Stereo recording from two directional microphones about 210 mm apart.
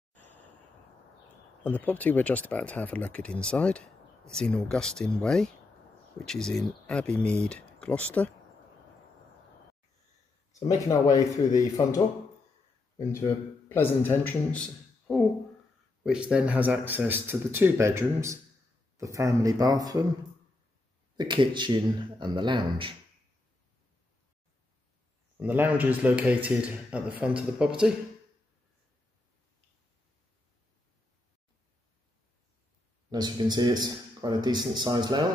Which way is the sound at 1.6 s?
10° left (ahead or behind).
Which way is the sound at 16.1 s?
5° right (ahead or behind).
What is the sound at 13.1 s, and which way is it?
A man's voice, 10° left (ahead or behind).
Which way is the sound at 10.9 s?
15° left (ahead or behind).